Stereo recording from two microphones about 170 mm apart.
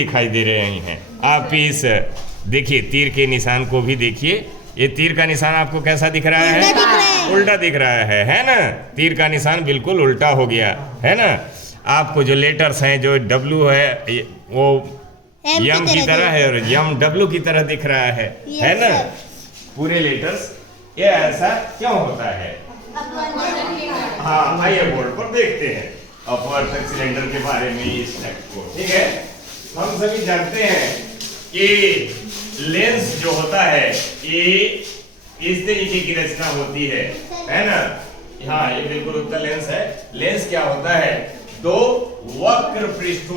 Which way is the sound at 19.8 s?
20° right (ahead or behind).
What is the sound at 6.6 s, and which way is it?
Speech, 45° left (ahead or behind).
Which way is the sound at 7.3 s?
65° right (ahead or behind).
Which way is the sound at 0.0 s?
35° right (ahead or behind).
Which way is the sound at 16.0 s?
60° right (ahead or behind).